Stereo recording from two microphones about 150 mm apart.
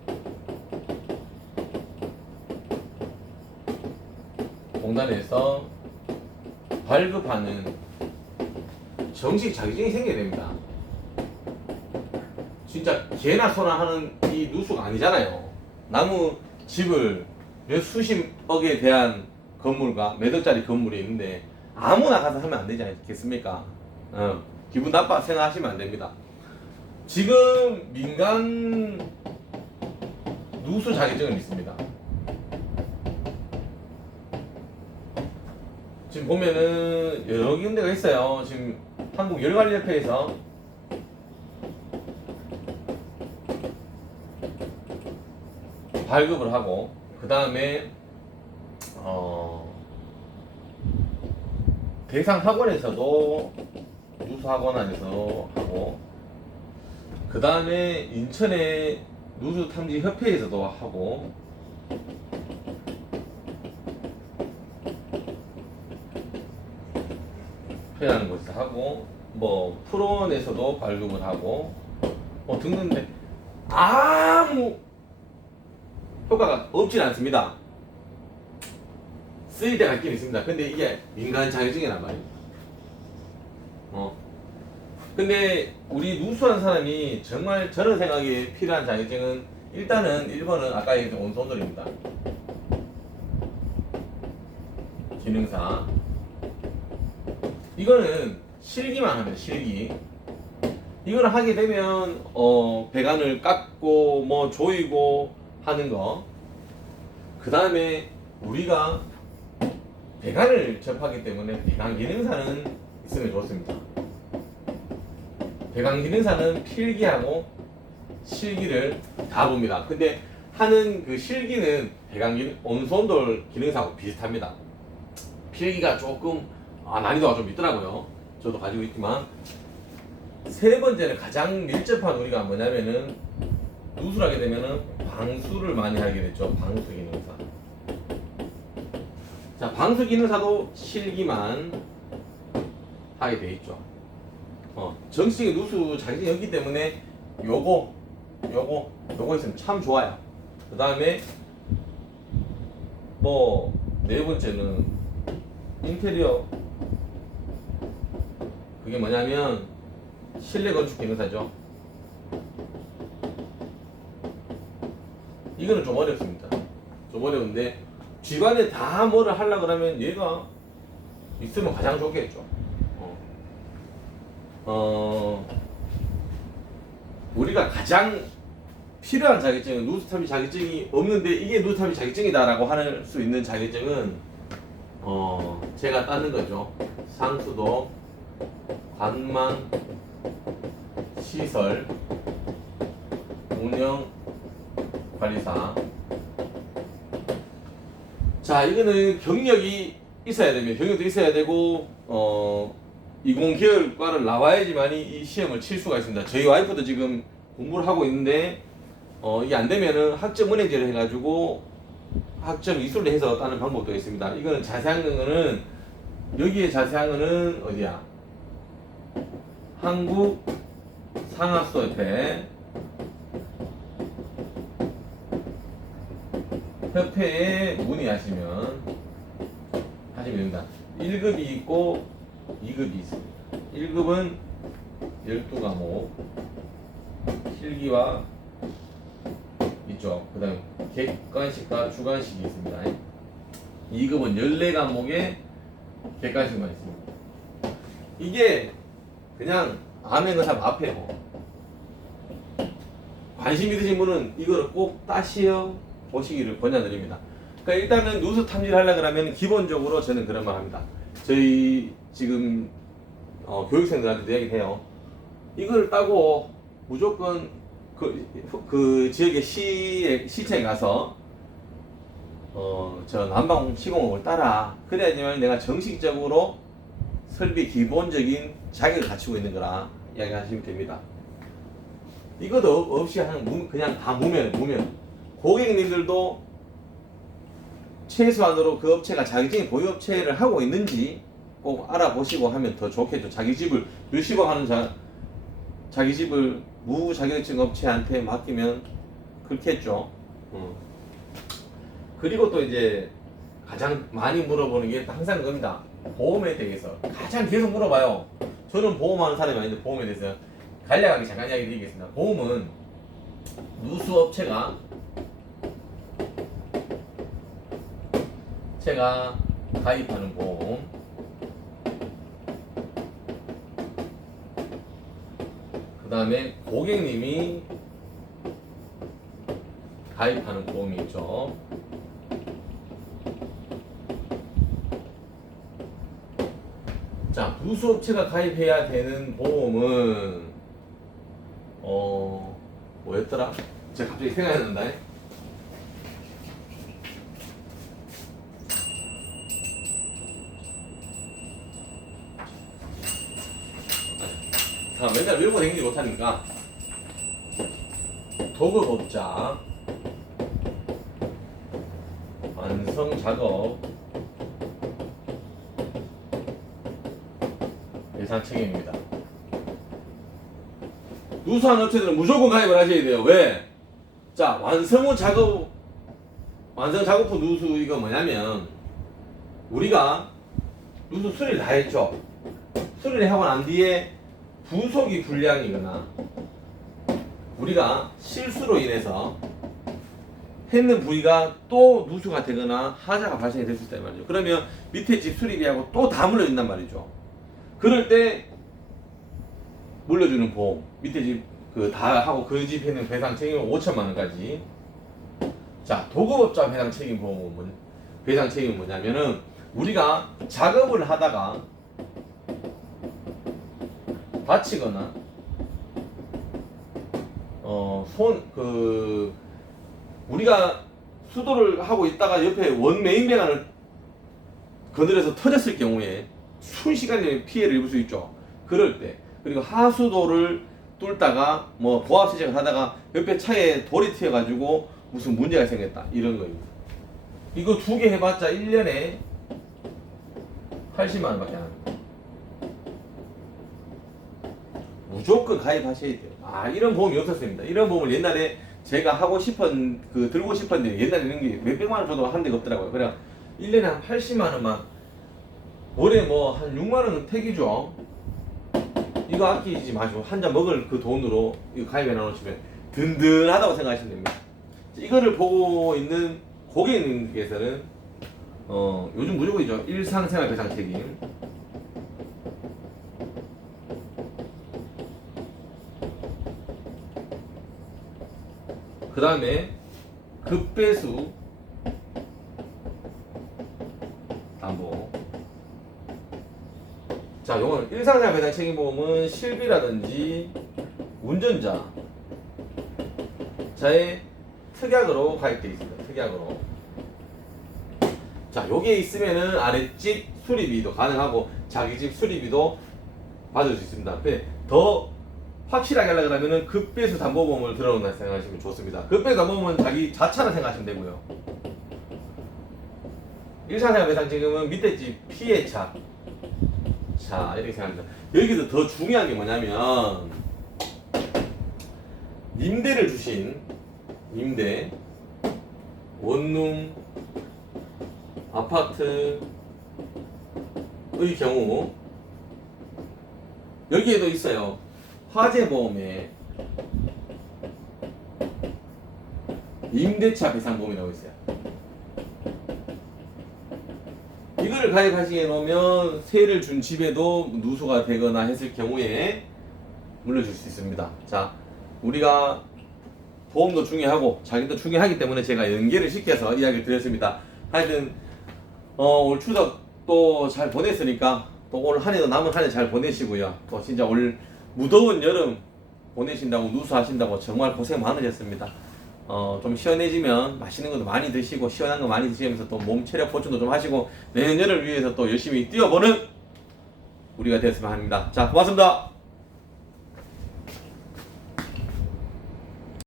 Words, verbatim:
공단에서 발급하는 정식 자격증이 생겨야 됩니다. 진짜 개나 소나 하는 이 누수가 아니잖아요. 나무 집을 몇 수십억에 대한 건물과 몇 억짜리 건물이 있는데 아무나 가서 하면 안 되지 않겠습니까? 어, 기분 나빠 생각하시면 안 됩니다. 지금 민간 누수 자격증은 있습니다. 지금 보면은 여러 군데가 있어요. 지금 한국열관리협회에서 발급을 하고, 그 다음에 어 대상 학원에서도 누수학원 안에서 하고, 그 다음에 인천의 누수탐지협회에서도 하고, 회라는 곳에서 하고, 뭐 프론에서도 발급을 하고, 뭐 등등인데 아무 효과가 없진 않습니다. 쓰일 때가 있긴 있습니다. 근데 이게 민간 자격증이란 말입니다. 어. 근데 우리 누수하는 사람이 정말 저런 생각이 필요한 자격증은 일단은 일 번은 아까 얘기했던 온선돌입니다. 기능사. 이거는 실기만 하면 실기. 이걸 하게 되면 어 배관을 깎고 뭐 조이고 하는 거. 그 다음에 우리가 배관을 접하기 때문에 배관 기능사는 있으면 좋습니다. 배관 기능사는 필기하고 실기를 다 봅니다. 근데 하는 그 실기는 배관 기능, 온수온돌 기능사하고 비슷합니다. 필기가 조금 아, 난이도가 좀 있더라고요. 저도 가지고 있지만. 세 번째는 가장 밀접한 우리가 뭐냐면은 누수를 하게 되면은 방수를 많이 하게 됐죠. 방수 기능사. 자, 방수 기능사도 실기만 하게 돼 있죠. 어, 정식의 누수 자격증이 없기 때문에 요거, 요거, 요거 있으면 참 좋아요. 그 다음에 뭐 네 번째는 인테리어. 그게 뭐냐면 실내 건축 기능사죠. 이거는 좀 어렵습니다. 좀 어려운데 집안에 다 뭐를 하려고 하면 얘가 있으면 가장 좋겠죠. 어, 어 우리가 가장 필요한 자격증은 누드탑이 자격증이 없는데 이게 누드탑이 자격증이다 라고 할 수 있는 자격증은 어 제가 따는 거죠. 상수도 관망 시설 운영 관리사. 자, 이거는 경력이 있어야 됩니다. 경력도 있어야 되고 어 이공계열과를 나와야지만이 이 시험을 칠 수가 있습니다. 저희 와이프도 지금 공부를 하고 있는데 어 이게 안 되면은 학점 은행제를 해가지고 학점 이수를 해서 따는 방법도 있습니다. 이거는 자세한 거는 여기에 자세한 거는 어디야? 한국 상하수도협회 협회에 문의하시면 하시면 됩니다. 일 급이 있고 이 급이 있습니다. 일 급은 십이 과목 필기와 있죠. 그 다음에 객관식과 주관식이 있습니다. 이 급은 십사 과목에 객관식만 있습니다. 이게 그냥 아는 거 참 앞에고 관심 있으신 분은 이거를 꼭 따시어 보시기를 권장드립니다. 그러니까 일단은 누수 탐지를 하려고 하면 기본적으로 저는 그런 말 합니다. 저희 지금 어, 교육생들한테 얘기해요. 이걸 따고 무조건 그, 그 지역의 시에, 시청에 가서 어, 저 난방 시공업을 따라. 그래야지만 내가 정식적으로 설비 기본적인 자격을 갖추고 있는 거라 이야기하시면 됩니다. 이것도 없이 하는 그냥 다 무면 무면 고객님들도 최소한으로 그 업체가 자격증이 보유업체를 하고 있는지 꼭 알아보시고 하면 더 좋겠죠. 자기 집을 유시공하는 자, 자기 집을 무자격증 업체한테 맡기면 그렇겠죠. 음. 그리고 또 이제 가장 많이 물어보는 게 항상 겁니다. 보험에 대해서 가장 계속 물어봐요. 저는 보험하는 사람이 아닌데 보험에 대해서 간략하게 잠깐 이야기 드리겠습니다. 보험은 누수업체가 제가 가입하는 보험, 그 다음에 고객님이 가입하는 보험이 있죠. 자, 누수업체가 가입해야 되는 보험은 어 뭐였더라? 제가 갑자기 생각이 안 난다. 자, 맨날 외우고 다니지 못하니까 도급업자, 완성작업, 배상 책임입니다. 누수하는 업체들은 무조건 가입을 하셔야 돼요. 왜? 자, 완성 후 작업, 완성 작업 후 누수 이거 뭐냐면 우리가 누수 수리를 다 했죠. 수리를 하고 난 뒤에 부속이 불량이거나 우리가 실수로 인해서 했는 부위가 또 누수가 되거나 하자가 발생이 될 수 있단 말이죠. 그러면 밑에 집 수리비하고 또 다 물려준단 말이죠. 그럴 때 물려주는 보험, 밑에 집 그 다 하고 그 집 했는 배상 책임은 오천만 원까지. 자, 도급업자 배상 책임 보험은 뭐냐? 배상 책임은 뭐냐면은 우리가 작업을 하다가 다치거나 어 손 그 우리가 수도를 하고 있다가 옆에 원 메인 배관을 건드려서 터졌을 경우에 순식간에 피해를 입을 수 있죠. 그럴 때, 그리고 하수도를 뚫다가 뭐 보합 세척을 하다가 옆에 차에 돌이 튀어가지고 무슨 문제가 생겼다, 이런 거입니다. 이거 두 개 해봤자 일 년에 팔십만 원밖에 안 합니다. 무조건 가입하셔야 돼요. 아, 이런 보험이 없었습니다. 이런 보험을 옛날에 제가 하고 싶은, 그, 들고 싶었는데 옛날에 이런 게 몇백만 원 줘도 한 데가 없더라고요. 그래 일 년에 한 팔십만 원만, 올해 뭐 한 육만 원은 택이죠. 이거 아끼지 마시고 한 잔 먹을 그 돈으로 이거 가입해 놓으시면 든든하다고 생각하시면 됩니다. 이거를 보고 있는 고객님께서는 어, 요즘 무조건이죠. 일상생활 배상 책임. 그 다음에 급배수 담보. 자, 요거는 일상생활 배상 책임보험은 실비라든지 운전자 자의 특약으로 가입되어 있습니다. 특약으로. 자, 요게 있으면은 아랫집 수리비도 가능하고 자기 집 수리비도 받을 수 있습니다. 더 확실하게 하려고 하면은 급배수 담보보험을 들어놓는다 생각하시면 좋습니다. 급배수 담보보험은 자기 자차를 생각하시면 되고요. 일상생활 배상 책임은 밑에 집 피해차. 자, 이렇게 생각합니다. 여기서 더 중요한 게 뭐냐면 임대를 주신 임대, 원룸, 아파트의 경우 여기에도 있어요. 화재보험에 임대차 배상보험이라고 있어요. 이거를 가입하시게 놓으면 세를 준 집에도 누수가 되거나 했을 경우에 물려줄 수 있습니다. 자, 우리가 보험도 중요하고 자기도 중요하기 때문에 제가 연계를 시켜서 이야기를 드렸습니다. 하여튼 어, 올 추석 또 잘 보냈으니까 또 올 한 해도 남은 한 해 잘 보내시고요. 또 진짜 올 무더운 여름 보내신다고 누수하신다고 정말 고생 많으셨습니다. 어, 좀 시원해지면 맛있는 것도 많이 드시고 시원한 거 많이 드시면서 또 몸 체력 보충도 좀 하시고 내년을 위해서 또 열심히 뛰어보는 우리가 되었으면 합니다. 자, 고맙습니다.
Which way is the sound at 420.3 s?
5° left (ahead or behind).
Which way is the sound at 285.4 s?
25° left (ahead or behind).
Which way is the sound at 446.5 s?
15° left (ahead or behind).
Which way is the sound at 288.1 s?
25° left (ahead or behind).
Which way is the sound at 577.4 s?
10° left (ahead or behind).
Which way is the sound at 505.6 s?
10° left (ahead or behind).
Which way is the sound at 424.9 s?
Centre (ahead or behind).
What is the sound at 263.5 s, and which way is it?
A man's voice, 15° left (ahead or behind).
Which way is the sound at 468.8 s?
10° left (ahead or behind).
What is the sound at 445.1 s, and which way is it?
A man's voice, 15° left (ahead or behind).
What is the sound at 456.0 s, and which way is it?
Speech, 15° left (ahead or behind).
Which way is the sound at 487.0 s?
10° left (ahead or behind).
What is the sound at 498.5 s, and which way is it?
Speech, 15° left (ahead or behind).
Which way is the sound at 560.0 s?
15° left (ahead or behind).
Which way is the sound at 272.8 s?
15° left (ahead or behind).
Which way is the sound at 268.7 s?
20° left (ahead or behind).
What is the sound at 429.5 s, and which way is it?
A man's voice, centre (ahead or behind).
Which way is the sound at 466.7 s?
15° left (ahead or behind).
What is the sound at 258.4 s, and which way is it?
A man's voice, 10° left (ahead or behind).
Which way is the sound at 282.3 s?
15° left (ahead or behind).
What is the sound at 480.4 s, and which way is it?
A man's voice, 10° left (ahead or behind).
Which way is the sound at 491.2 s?
15° left (ahead or behind).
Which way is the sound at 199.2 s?
5° right (ahead or behind).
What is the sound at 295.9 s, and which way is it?
Speech, 20° left (ahead or behind).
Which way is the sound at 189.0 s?
15° right (ahead or behind).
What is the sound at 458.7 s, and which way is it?
Knock, 10° left (ahead or behind).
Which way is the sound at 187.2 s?
10° right (ahead or behind).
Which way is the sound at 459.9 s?
15° left (ahead or behind).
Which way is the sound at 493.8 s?
15° left (ahead or behind).